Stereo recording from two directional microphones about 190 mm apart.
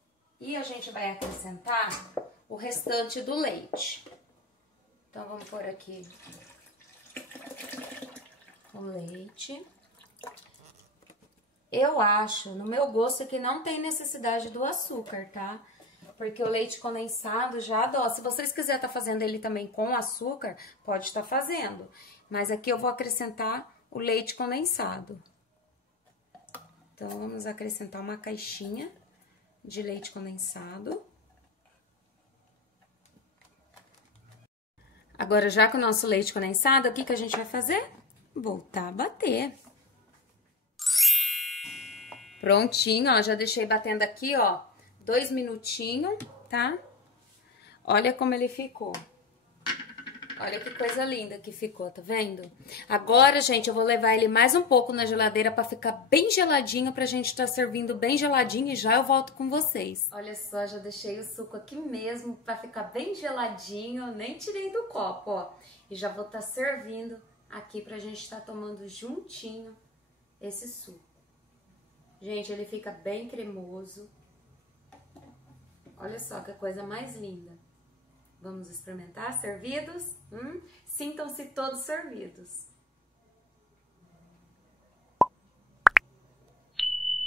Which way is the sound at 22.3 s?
55° left (ahead or behind).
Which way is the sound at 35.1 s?
60° left (ahead or behind).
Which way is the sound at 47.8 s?
60° left (ahead or behind).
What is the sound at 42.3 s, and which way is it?
A woman's voice, 60° left (ahead or behind).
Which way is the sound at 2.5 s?
50° left (ahead or behind).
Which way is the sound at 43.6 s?
55° left (ahead or behind).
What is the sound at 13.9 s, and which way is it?
A woman's voice, 40° left (ahead or behind).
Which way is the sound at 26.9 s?
55° left (ahead or behind).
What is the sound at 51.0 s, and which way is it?
A woman's voice, 50° left (ahead or behind).